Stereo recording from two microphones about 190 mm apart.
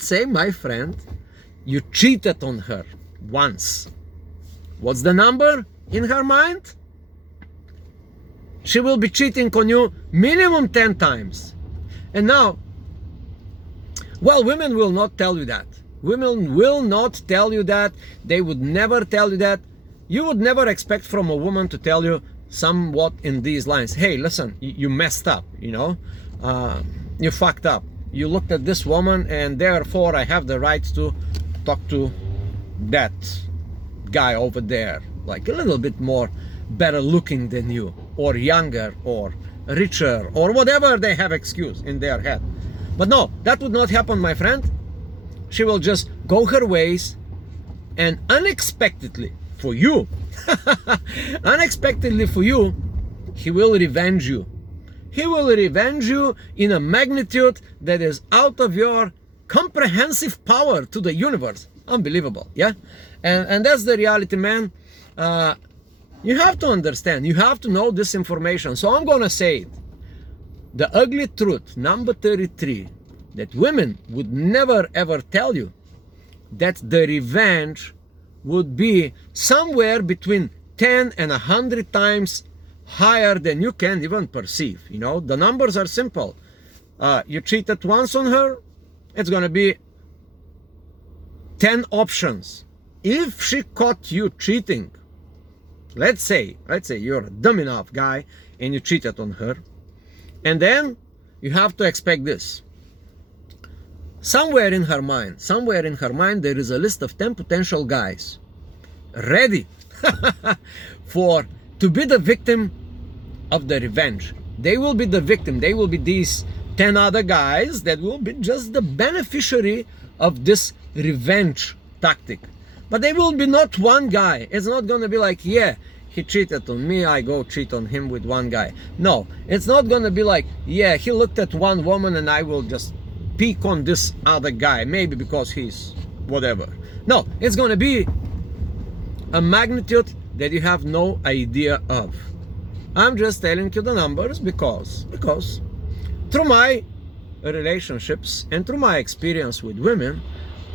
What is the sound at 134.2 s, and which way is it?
Speech, 55° left (ahead or behind).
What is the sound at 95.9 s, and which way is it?
Speech, 60° left (ahead or behind).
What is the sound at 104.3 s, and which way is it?
Speech, 55° left (ahead or behind).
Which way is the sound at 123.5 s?
55° left (ahead or behind).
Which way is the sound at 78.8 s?
60° left (ahead or behind).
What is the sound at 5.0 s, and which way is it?
Speech, 55° left (ahead or behind).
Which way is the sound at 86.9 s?
60° left (ahead or behind).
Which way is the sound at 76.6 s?
60° left (ahead or behind).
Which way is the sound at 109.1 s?
55° left (ahead or behind).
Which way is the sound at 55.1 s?
60° left (ahead or behind).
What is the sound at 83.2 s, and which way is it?
Speech, 55° left (ahead or behind).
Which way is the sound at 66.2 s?
55° left (ahead or behind).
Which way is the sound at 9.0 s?
60° left (ahead or behind).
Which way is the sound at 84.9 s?
60° left (ahead or behind).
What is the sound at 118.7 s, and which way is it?
Speech, 60° left (ahead or behind).